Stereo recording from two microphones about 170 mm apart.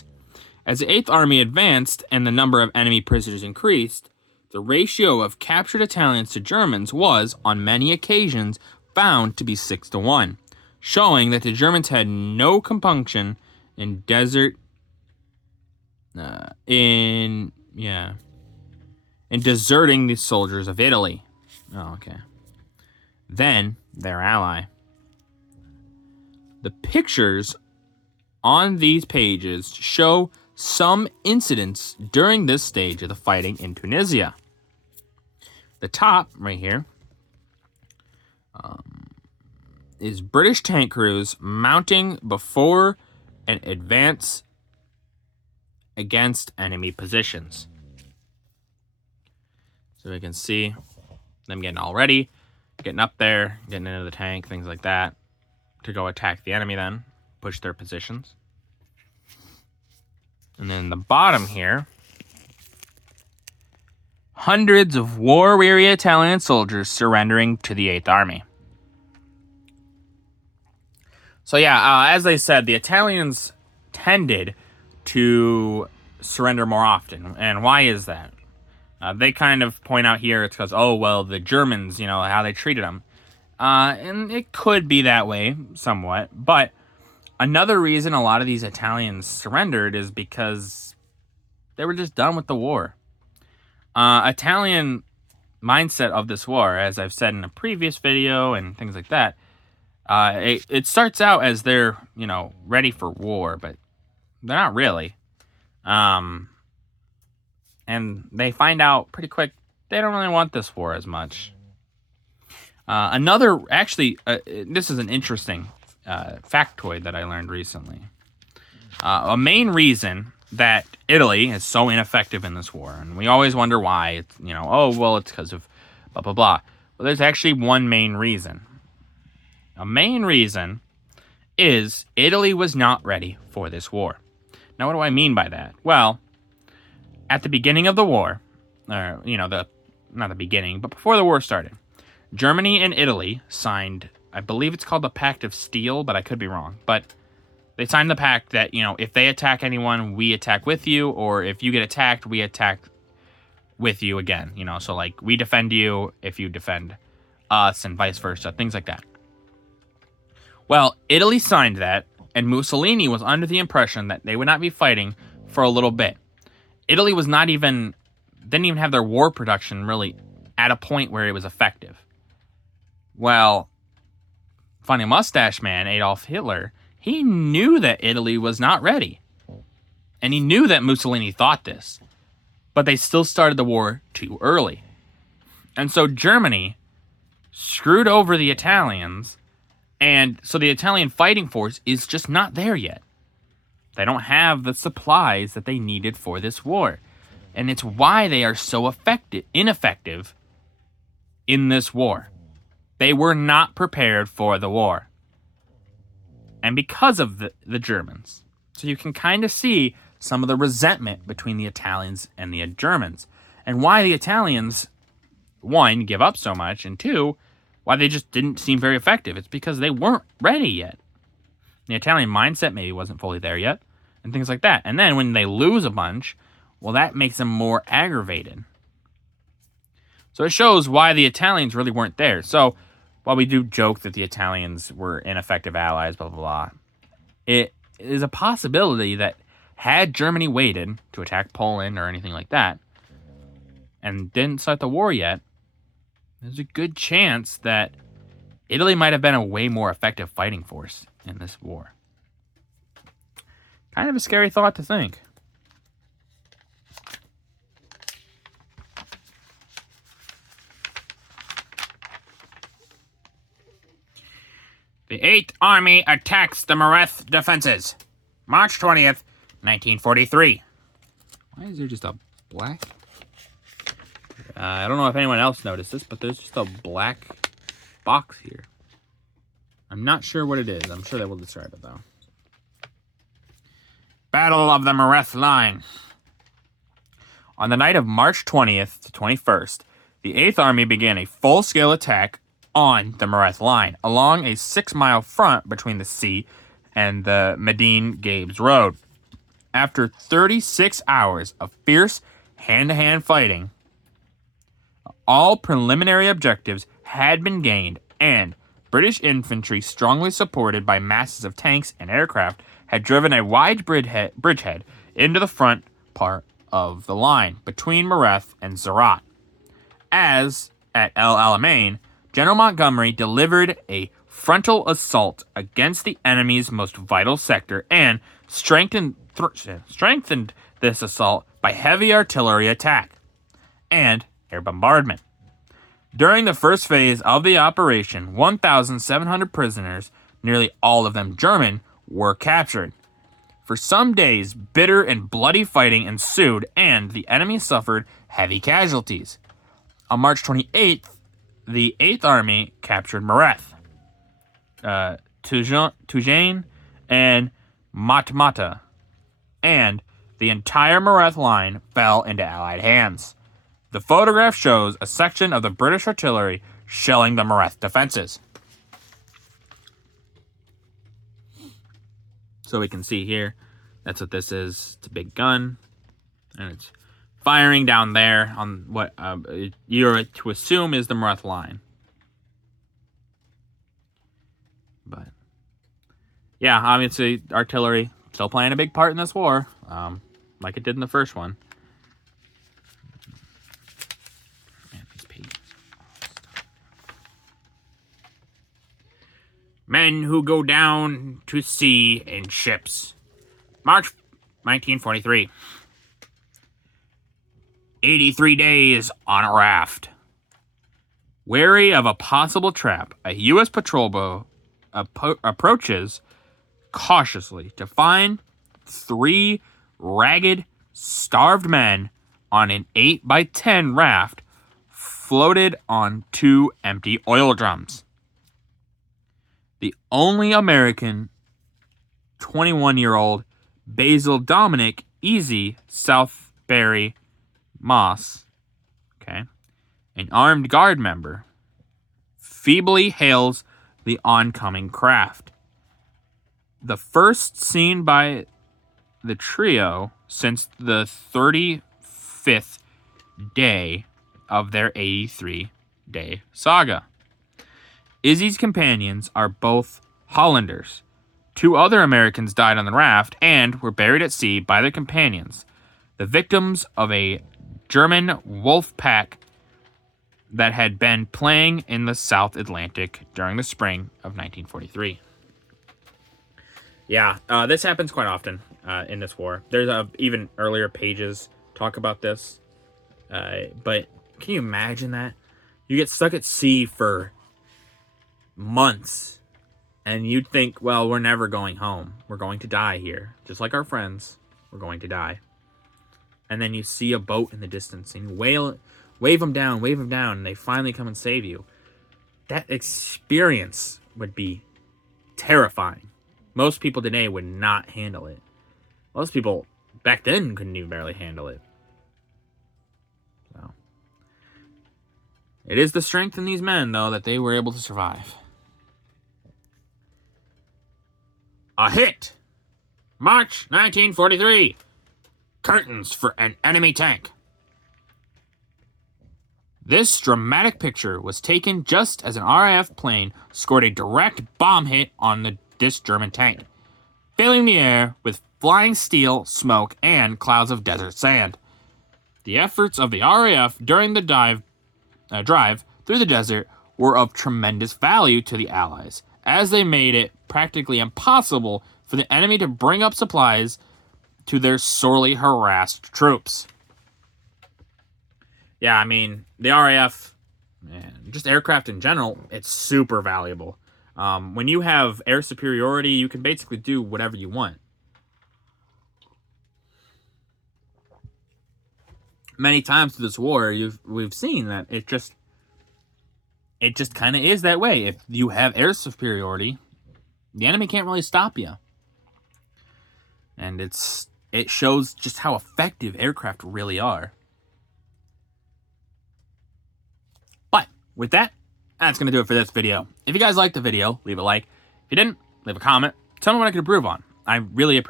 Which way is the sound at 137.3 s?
10° right (ahead or behind).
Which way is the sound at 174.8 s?
Centre (ahead or behind).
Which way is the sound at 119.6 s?
5° right (ahead or behind).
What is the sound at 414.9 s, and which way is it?
Speech, 15° right (ahead or behind).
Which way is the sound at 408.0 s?
15° right (ahead or behind).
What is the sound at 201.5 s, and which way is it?
Speech, 10° right (ahead or behind).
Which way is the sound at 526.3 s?
25° right (ahead or behind).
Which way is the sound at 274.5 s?
10° right (ahead or behind).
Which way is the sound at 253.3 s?
15° right (ahead or behind).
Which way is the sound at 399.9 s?
10° right (ahead or behind).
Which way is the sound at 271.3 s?
30° right (ahead or behind).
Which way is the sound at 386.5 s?
10° right (ahead or behind).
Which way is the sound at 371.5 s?
35° right (ahead or behind).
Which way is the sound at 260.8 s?
10° right (ahead or behind).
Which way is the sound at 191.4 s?
5° right (ahead or behind).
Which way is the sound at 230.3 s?
5° right (ahead or behind).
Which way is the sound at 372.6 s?
20° right (ahead or behind).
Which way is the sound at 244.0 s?
10° right (ahead or behind).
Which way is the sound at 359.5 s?
15° right (ahead or behind).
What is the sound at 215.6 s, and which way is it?
Speech, 10° right (ahead or behind).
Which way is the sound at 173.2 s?
5° right (ahead or behind).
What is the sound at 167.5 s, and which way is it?
Speech, 10° right (ahead or behind).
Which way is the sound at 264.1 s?
15° right (ahead or behind).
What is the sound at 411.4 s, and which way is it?
Speech, 10° right (ahead or behind).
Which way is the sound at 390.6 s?
15° right (ahead or behind).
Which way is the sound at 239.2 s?
10° right (ahead or behind).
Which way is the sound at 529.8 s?
25° right (ahead or behind).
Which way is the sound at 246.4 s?
5° right (ahead or behind).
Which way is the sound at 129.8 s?
10° right (ahead or behind).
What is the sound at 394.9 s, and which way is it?
Keys jangling, centre (ahead or behind).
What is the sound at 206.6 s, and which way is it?
Speech, 10° right (ahead or behind).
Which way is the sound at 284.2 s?
25° right (ahead or behind).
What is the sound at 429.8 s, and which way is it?
Speech, centre (ahead or behind).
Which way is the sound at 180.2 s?
5° right (ahead or behind).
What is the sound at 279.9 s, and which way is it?
Speech, 25° right (ahead or behind).